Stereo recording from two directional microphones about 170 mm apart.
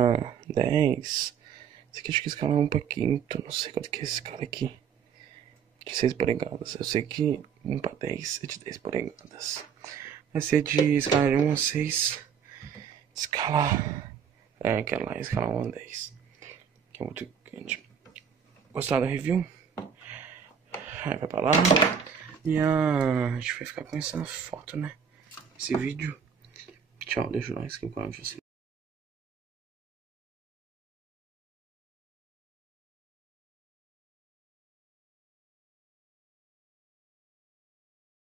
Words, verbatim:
Ah, dez. Esse aqui acho que escala um pra quinto. Não sei quanto que é esse cara aqui. De seis polegadas. Eu sei que um pra dez é de dez polegadas. Vai ser de escala de um a seis. Escala. É, aquela lá, escala um a dez. Que é muito grande. Gostaram da review? Aí vai pra lá. E a... a gente vai ficar com essa foto, né? Esse vídeo. Tchau, deixa o like, inscreva no canal de vocês.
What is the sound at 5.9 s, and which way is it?
Speech, 25° right (ahead or behind).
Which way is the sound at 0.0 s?
30° right (ahead or behind).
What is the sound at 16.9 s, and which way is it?
Speech, 10° right (ahead or behind).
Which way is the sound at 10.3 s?
15° right (ahead or behind).